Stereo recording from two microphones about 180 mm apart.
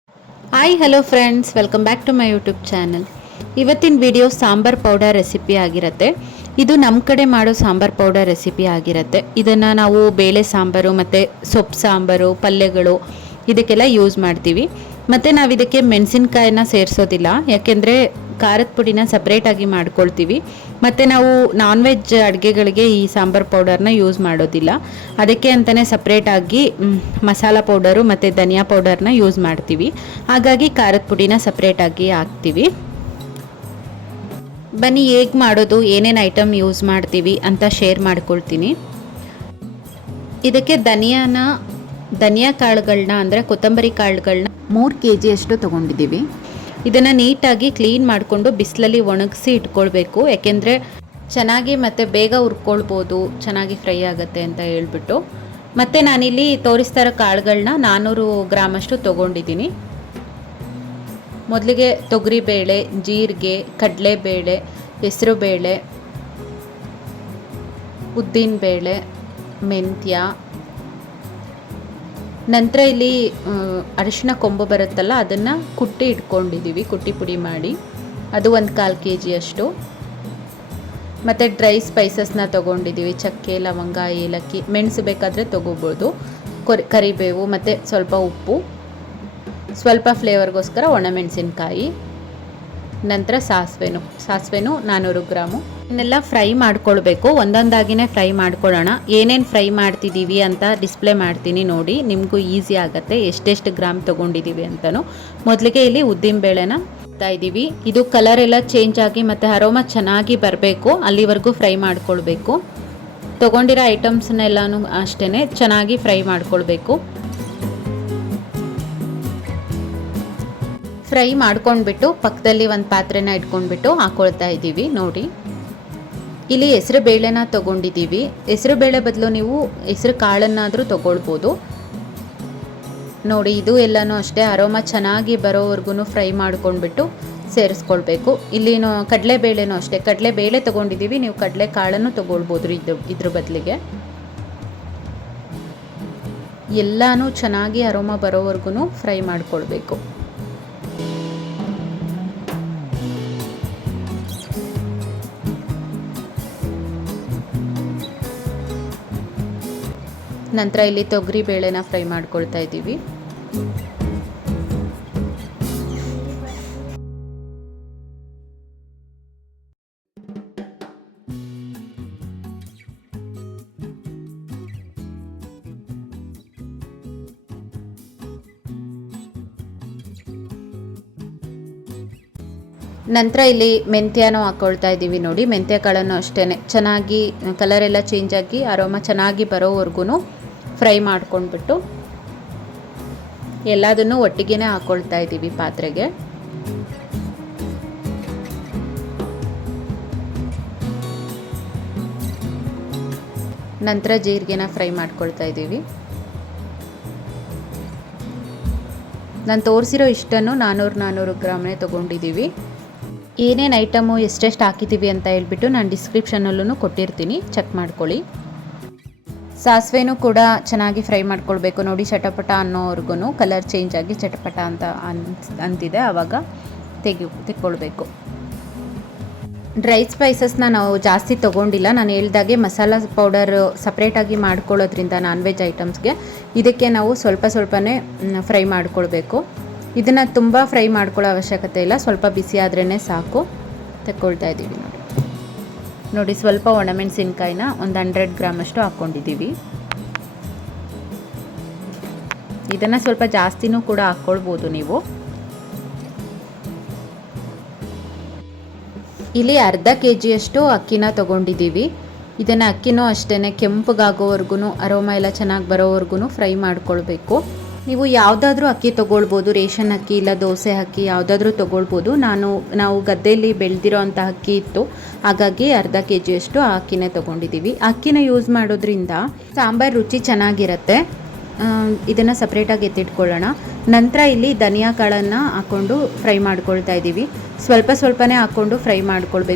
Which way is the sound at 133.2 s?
20° left (ahead or behind).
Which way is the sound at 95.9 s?
35° left (ahead or behind).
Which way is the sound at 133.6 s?
20° left (ahead or behind).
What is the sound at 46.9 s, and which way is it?
A woman's voice, 50° left (ahead or behind).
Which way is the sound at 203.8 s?
20° left (ahead or behind).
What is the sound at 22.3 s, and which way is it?
Speech, 55° left (ahead or behind).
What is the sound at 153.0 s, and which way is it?
Music, centre (ahead or behind).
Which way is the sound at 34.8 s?
50° left (ahead or behind).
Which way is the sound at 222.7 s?
20° left (ahead or behind).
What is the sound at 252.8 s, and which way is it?
A woman's voice, 10° left (ahead or behind).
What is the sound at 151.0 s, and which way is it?
Music, centre (ahead or behind).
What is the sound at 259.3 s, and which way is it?
A woman's voice, 25° left (ahead or behind).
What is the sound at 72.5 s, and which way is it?
A woman's voice, 25° left (ahead or behind).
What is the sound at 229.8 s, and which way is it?
A woman's voice, 25° left (ahead or behind).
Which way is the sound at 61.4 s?
25° left (ahead or behind).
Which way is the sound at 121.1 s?
25° left (ahead or behind).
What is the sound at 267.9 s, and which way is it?
A woman's voice, 15° left (ahead or behind).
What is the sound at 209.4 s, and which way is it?
A woman's voice, 20° left (ahead or behind).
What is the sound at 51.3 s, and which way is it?
Speech, 30° left (ahead or behind).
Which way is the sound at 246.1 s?
10° left (ahead or behind).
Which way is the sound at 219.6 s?
20° left (ahead or behind).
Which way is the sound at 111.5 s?
35° left (ahead or behind).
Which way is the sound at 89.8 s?
25° left (ahead or behind).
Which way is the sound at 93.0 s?
25° left (ahead or behind).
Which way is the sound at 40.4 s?
45° left (ahead or behind).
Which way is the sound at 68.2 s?
25° left (ahead or behind).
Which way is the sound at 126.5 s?
20° left (ahead or behind).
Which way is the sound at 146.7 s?
20° left (ahead or behind).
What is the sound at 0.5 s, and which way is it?
A woman's voice, 50° left (ahead or behind).